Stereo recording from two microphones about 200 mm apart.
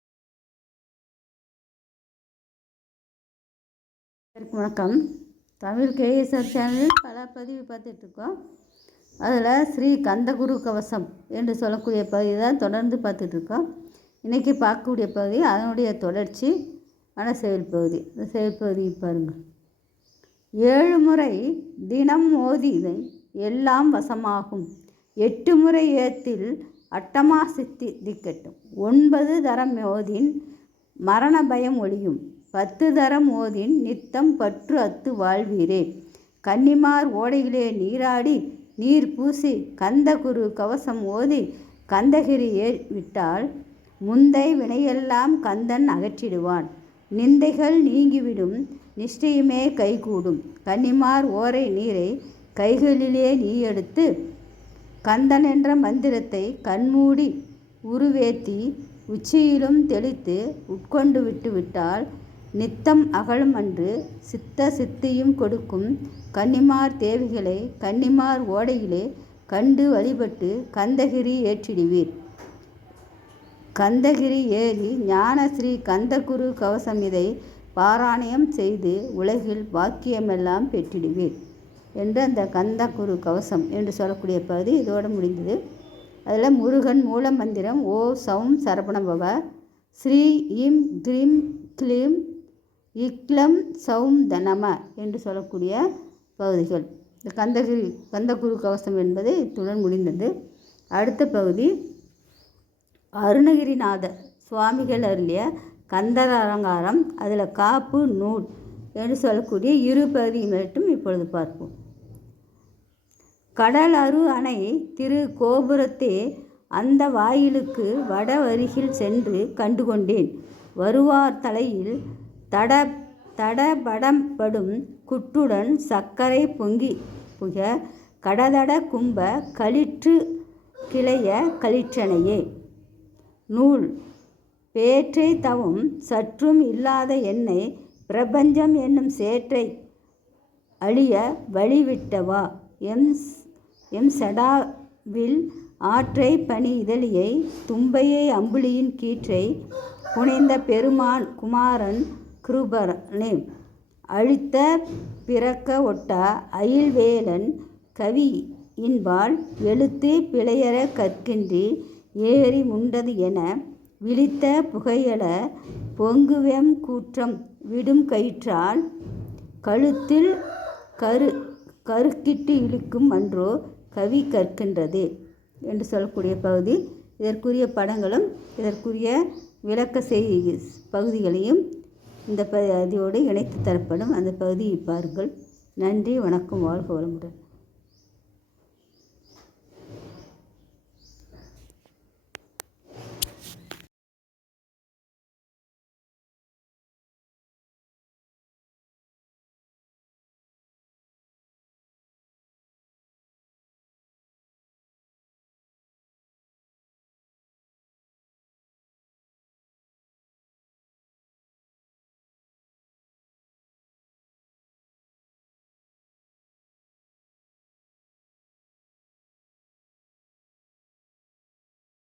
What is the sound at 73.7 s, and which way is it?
A woman's voice, 15° left (ahead or behind).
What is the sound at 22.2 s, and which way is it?
A woman's voice, 10° left (ahead or behind).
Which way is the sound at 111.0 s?
10° left (ahead or behind).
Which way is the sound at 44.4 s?
10° left (ahead or behind).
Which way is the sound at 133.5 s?
10° left (ahead or behind).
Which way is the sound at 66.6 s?
15° left (ahead or behind).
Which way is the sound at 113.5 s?
10° left (ahead or behind).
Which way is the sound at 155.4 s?
15° left (ahead or behind).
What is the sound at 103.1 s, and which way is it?
A woman's voice, 10° left (ahead or behind).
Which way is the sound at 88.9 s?
15° left (ahead or behind).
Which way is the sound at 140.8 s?
10° left (ahead or behind).